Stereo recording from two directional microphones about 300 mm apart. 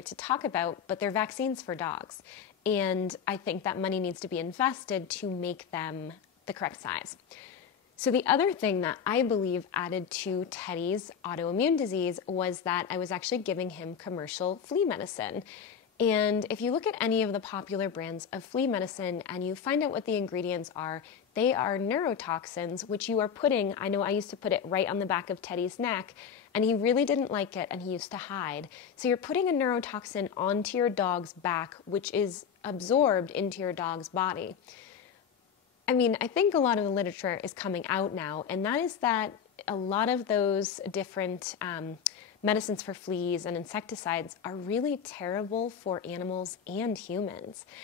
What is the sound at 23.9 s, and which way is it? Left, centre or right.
Speech, centre.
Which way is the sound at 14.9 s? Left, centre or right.
Centre.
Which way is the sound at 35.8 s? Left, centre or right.
Centre.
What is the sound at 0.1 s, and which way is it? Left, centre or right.
A woman's voice, centre.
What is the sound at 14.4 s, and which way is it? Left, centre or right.
Speech, centre.